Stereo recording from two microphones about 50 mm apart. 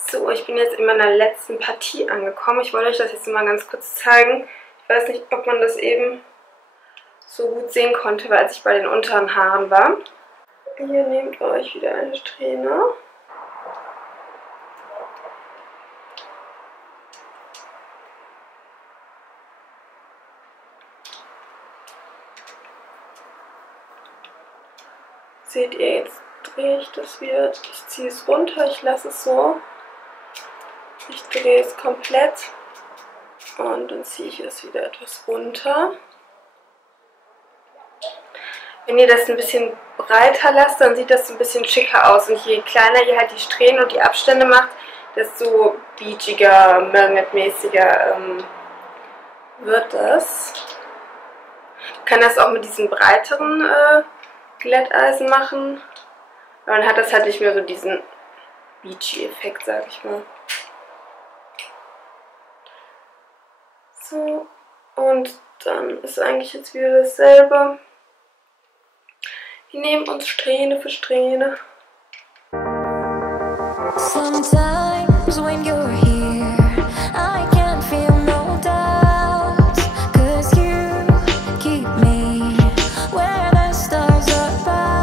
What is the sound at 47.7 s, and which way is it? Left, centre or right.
A woman's voice, centre.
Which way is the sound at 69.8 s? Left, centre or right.
Left.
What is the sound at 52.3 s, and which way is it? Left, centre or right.
A woman's voice, left.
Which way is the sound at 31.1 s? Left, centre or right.
Left.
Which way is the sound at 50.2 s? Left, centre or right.
Left.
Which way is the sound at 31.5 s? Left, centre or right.
Centre.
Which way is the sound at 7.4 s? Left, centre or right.
Centre.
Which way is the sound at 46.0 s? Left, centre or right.
Left.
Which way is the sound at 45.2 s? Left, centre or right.
Left.